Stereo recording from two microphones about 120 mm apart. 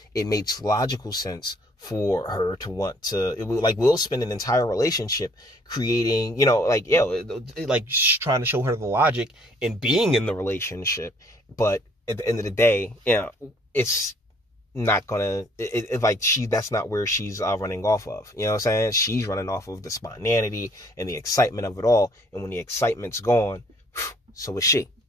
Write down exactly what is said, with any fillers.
it makes logical sense for her to want to, it would, like, we'll spend an entire relationship creating, you know, like, you know, like trying to show her the logic in being in the relationship. But at the end of the day, you know, it's not gonna, it, it, like, she, that's not where she's uh, running off of. You know what I'm saying? She's running off of the spontaneity and the excitement of it all. And when the excitement's gone, so is she.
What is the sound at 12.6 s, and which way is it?
Speech, 20° left (ahead or behind).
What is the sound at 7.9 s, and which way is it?
Speech, 15° right (ahead or behind).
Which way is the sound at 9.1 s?
5° right (ahead or behind).